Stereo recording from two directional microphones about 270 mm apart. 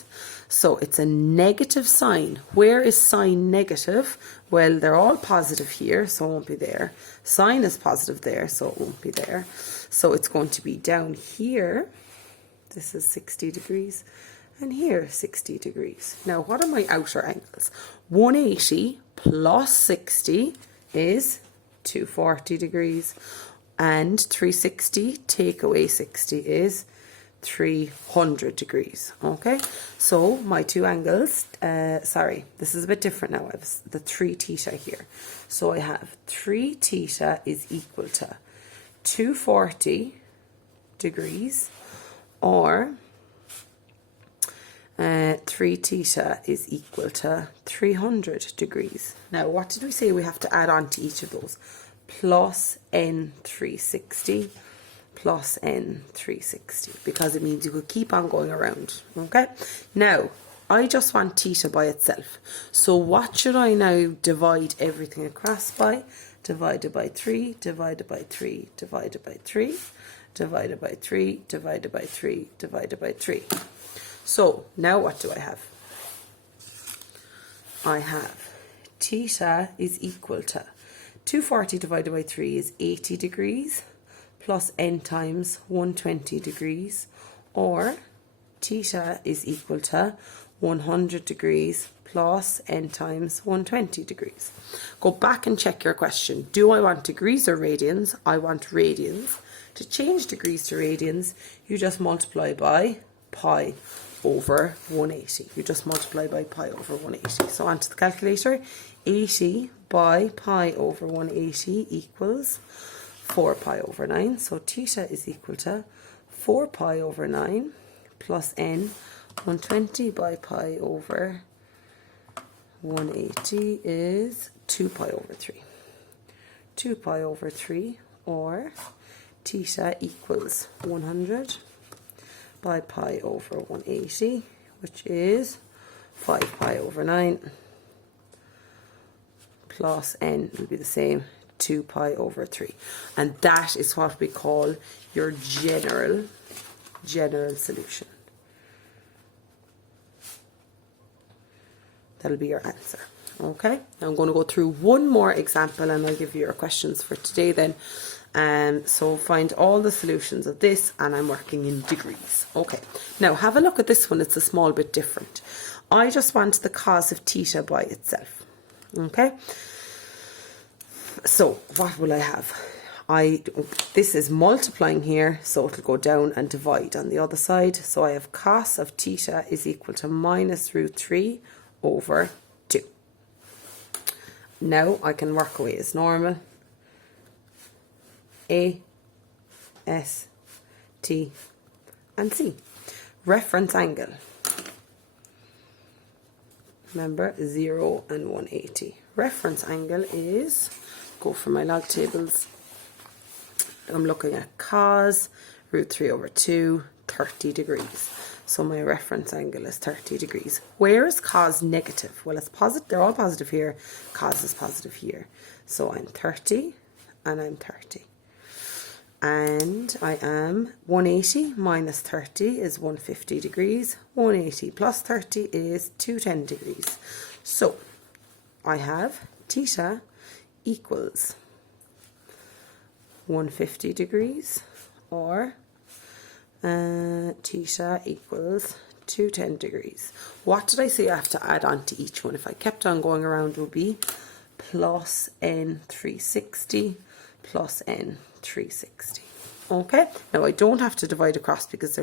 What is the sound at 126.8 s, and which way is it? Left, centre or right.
Speech, left.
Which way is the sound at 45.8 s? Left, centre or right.
Left.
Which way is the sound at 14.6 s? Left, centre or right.
Left.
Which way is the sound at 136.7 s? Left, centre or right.
Left.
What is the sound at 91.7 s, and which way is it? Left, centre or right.
Speech, left.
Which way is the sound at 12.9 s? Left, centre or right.
Left.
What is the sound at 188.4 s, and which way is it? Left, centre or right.
Speech, left.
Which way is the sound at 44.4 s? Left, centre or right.
Left.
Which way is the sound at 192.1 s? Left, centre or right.
Left.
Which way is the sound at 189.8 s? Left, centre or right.
Left.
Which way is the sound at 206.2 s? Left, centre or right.
Left.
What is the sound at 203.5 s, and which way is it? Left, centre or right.
Speech, left.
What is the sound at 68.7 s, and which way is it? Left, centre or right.
Speech, left.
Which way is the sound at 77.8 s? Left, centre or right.
Left.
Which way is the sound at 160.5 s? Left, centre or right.
Left.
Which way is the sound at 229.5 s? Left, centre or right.
Left.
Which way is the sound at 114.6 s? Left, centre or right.
Left.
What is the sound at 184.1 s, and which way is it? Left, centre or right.
Speech, left.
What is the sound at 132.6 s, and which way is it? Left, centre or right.
Speech, left.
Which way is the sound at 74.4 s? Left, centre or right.
Left.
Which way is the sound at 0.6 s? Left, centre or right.
Left.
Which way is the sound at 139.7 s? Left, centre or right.
Left.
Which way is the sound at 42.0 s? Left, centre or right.
Left.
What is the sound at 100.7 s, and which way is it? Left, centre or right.
Speech, left.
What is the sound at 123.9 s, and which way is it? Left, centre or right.
Speech, left.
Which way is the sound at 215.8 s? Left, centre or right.
Left.